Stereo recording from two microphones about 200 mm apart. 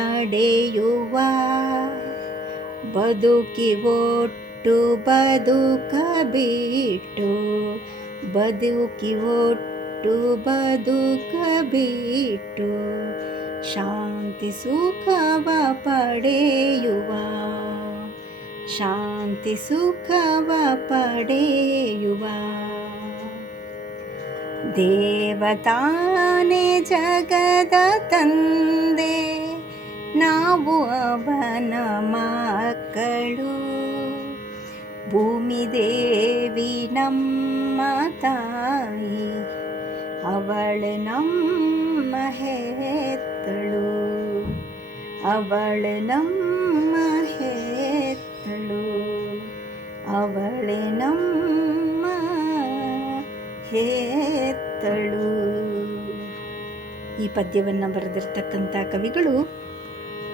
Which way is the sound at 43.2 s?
45° left (ahead or behind).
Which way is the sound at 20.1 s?
25° right (ahead or behind).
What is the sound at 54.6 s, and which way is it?
Music, 40° left (ahead or behind).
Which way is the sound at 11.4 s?
20° right (ahead or behind).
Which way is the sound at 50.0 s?
10° right (ahead or behind).